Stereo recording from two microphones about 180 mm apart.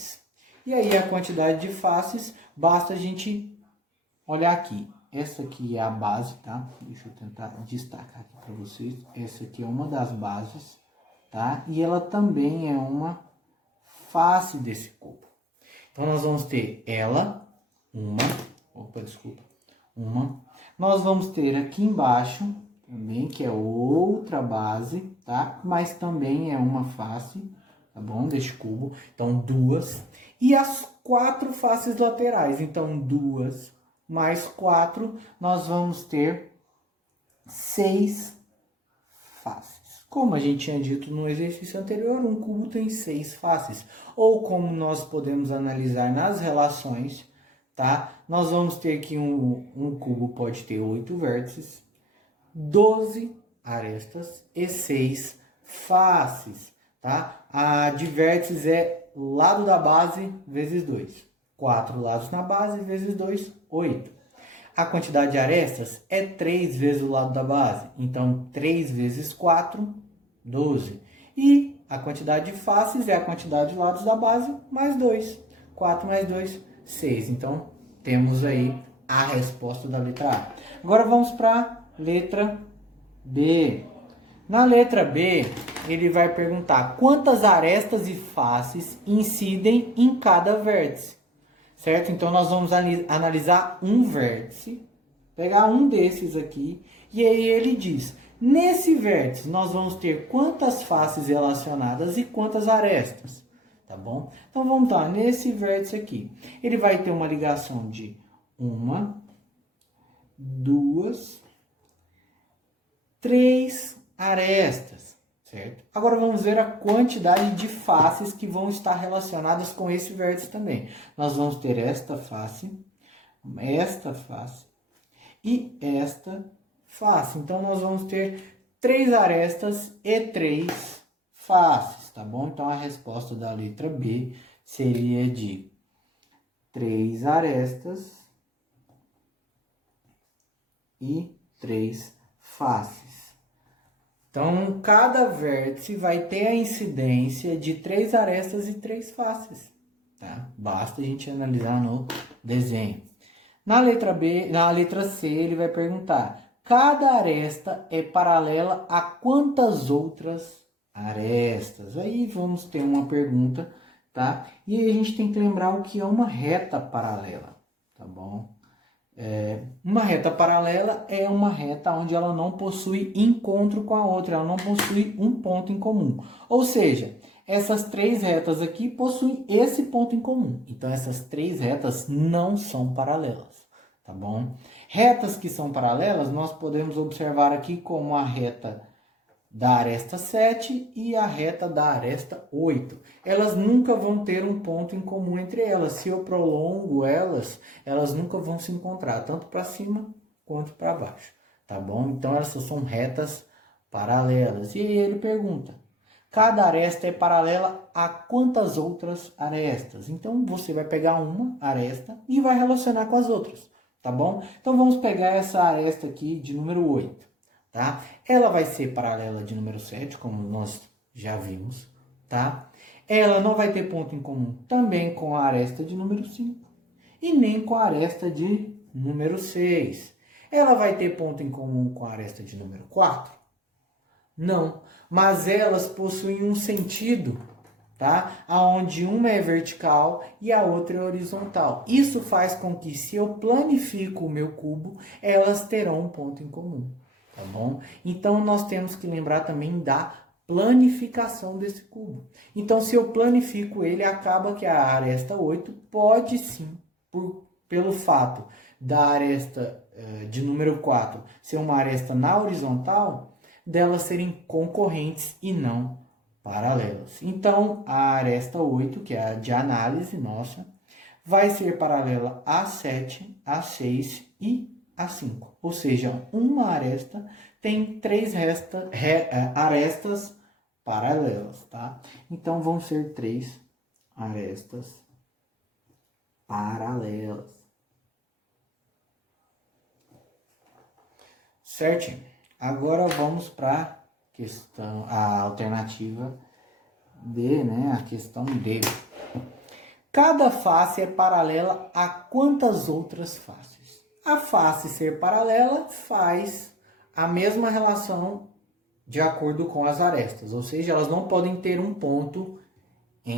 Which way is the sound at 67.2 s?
40° right (ahead or behind).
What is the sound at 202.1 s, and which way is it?
Speech, 45° right (ahead or behind).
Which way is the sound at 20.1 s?
40° right (ahead or behind).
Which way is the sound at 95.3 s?
35° right (ahead or behind).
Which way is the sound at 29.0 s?
50° right (ahead or behind).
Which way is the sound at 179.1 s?
30° right (ahead or behind).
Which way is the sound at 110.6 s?
35° right (ahead or behind).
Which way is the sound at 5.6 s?
25° right (ahead or behind).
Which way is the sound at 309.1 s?
50° right (ahead or behind).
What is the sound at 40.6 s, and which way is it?
Speech, 40° right (ahead or behind).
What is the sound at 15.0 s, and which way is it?
Speech, 40° right (ahead or behind).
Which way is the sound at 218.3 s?
45° right (ahead or behind).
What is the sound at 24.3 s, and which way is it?
Speech, 25° right (ahead or behind).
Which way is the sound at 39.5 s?
15° right (ahead or behind).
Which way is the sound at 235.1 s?
55° right (ahead or behind).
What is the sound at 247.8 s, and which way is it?
A woman's voice, 45° right (ahead or behind).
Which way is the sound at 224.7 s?
40° right (ahead or behind).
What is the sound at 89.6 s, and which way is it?
A woman's voice, 40° right (ahead or behind).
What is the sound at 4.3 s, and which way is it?
Speech, 35° right (ahead or behind).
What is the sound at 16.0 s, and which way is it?
Speech, 50° right (ahead or behind).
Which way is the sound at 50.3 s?
45° right (ahead or behind).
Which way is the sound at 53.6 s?
50° right (ahead or behind).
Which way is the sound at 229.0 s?
45° right (ahead or behind).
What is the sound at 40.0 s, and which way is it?
Speech, 20° right (ahead or behind).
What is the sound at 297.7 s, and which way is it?
Speech, 20° right (ahead or behind).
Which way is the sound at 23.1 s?
25° right (ahead or behind).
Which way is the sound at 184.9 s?
35° right (ahead or behind).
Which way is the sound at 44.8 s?
45° right (ahead or behind).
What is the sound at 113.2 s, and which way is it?
Speech, 40° right (ahead or behind).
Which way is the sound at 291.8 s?
45° right (ahead or behind).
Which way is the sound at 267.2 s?
40° right (ahead or behind).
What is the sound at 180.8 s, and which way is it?
Speech, 45° right (ahead or behind).